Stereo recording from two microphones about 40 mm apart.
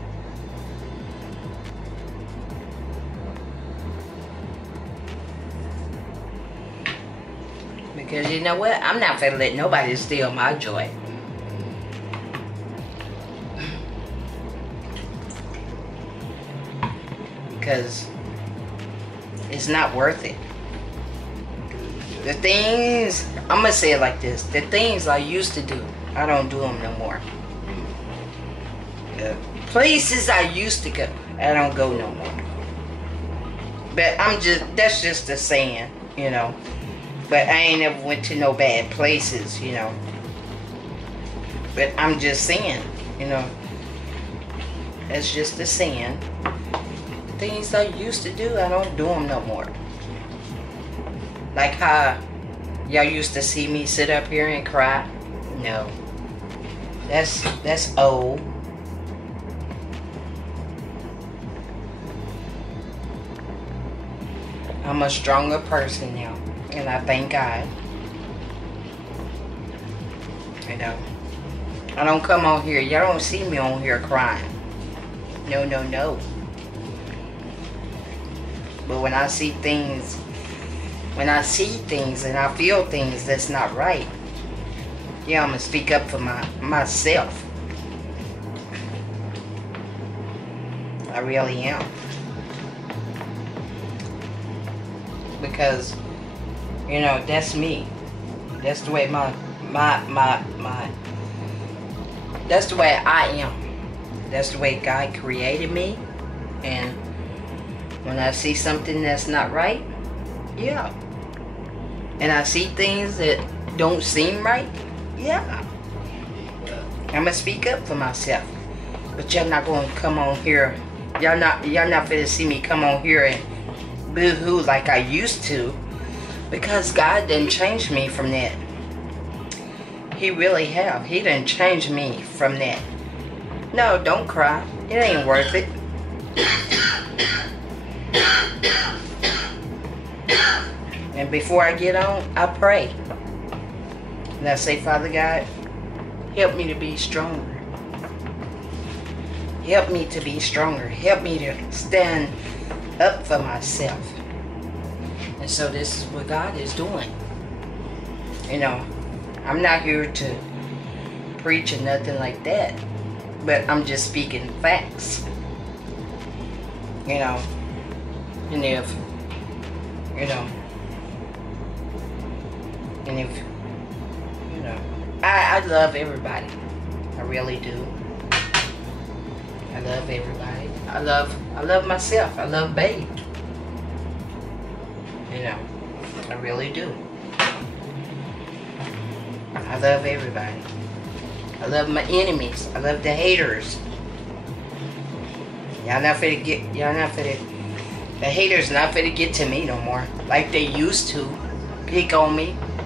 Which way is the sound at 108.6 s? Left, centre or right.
Centre.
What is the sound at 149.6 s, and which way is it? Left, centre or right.
Speech, centre.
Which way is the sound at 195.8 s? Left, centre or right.
Centre.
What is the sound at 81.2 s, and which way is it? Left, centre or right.
A woman's voice, centre.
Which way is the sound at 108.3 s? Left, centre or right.
Centre.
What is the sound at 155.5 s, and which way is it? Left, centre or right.
Speech, centre.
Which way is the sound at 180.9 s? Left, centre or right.
Centre.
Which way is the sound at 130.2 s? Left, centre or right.
Centre.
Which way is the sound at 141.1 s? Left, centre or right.
Centre.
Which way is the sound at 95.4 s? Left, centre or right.
Centre.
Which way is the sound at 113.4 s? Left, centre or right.
Centre.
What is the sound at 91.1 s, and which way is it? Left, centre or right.
Speech, centre.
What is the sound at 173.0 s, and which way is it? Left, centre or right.
Speech, centre.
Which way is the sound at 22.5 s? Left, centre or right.
Centre.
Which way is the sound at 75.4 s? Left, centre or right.
Centre.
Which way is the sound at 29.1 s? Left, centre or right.
Centre.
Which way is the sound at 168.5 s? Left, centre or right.
Centre.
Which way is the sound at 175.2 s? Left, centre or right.
Centre.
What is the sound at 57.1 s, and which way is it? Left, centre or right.
Speech, centre.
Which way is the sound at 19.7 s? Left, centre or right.
Centre.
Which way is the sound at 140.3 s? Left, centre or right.
Centre.